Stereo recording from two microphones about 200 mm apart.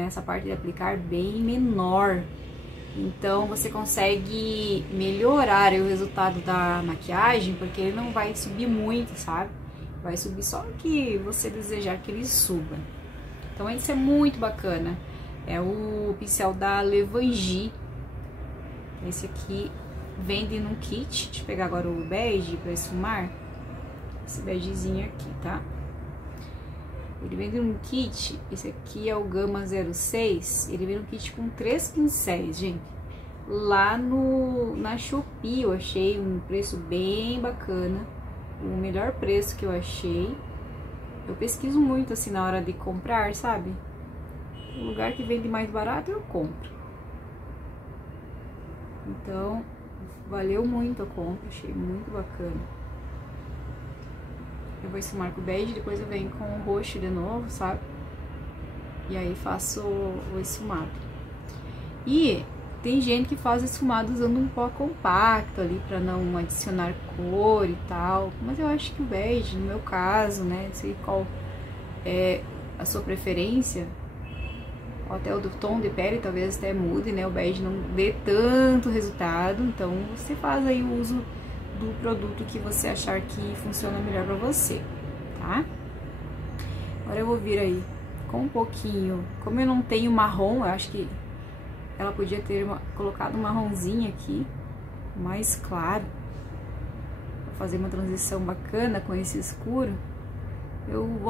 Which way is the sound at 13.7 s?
5° left (ahead or behind).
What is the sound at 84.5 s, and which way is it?
A woman's voice, 15° left (ahead or behind).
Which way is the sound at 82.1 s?
10° left (ahead or behind).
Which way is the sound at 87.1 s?
10° left (ahead or behind).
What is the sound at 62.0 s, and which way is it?
Speech, 5° left (ahead or behind).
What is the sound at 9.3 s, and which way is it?
A woman's voice, centre (ahead or behind).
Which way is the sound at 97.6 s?
10° left (ahead or behind).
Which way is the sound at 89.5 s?
10° left (ahead or behind).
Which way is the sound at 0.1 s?
10° left (ahead or behind).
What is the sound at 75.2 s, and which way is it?
Speech, 5° left (ahead or behind).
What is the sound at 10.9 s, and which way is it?
Speech, 5° left (ahead or behind).